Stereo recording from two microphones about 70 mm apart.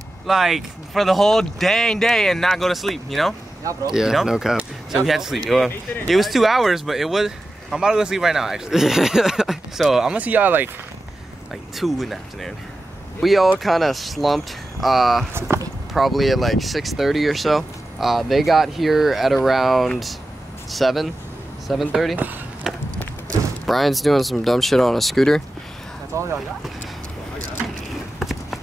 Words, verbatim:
like for the whole dang day and not go to sleep, you know? Yeah, bro. Yeah, you know? No cap. So we had to sleep. It was, it was two hours, but it was, I'm about to go sleep right now, actually. So I'm gonna see y'all like, like two in the afternoon. We all kind of slumped, uh, probably at like six thirty or so. Uh, they got here at around seven, seven thirty. Brian's doing some dumb shit on a scooter. That's all y'all got?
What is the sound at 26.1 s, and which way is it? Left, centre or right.
Speech, right.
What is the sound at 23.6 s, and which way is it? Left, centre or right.
Speech, centre.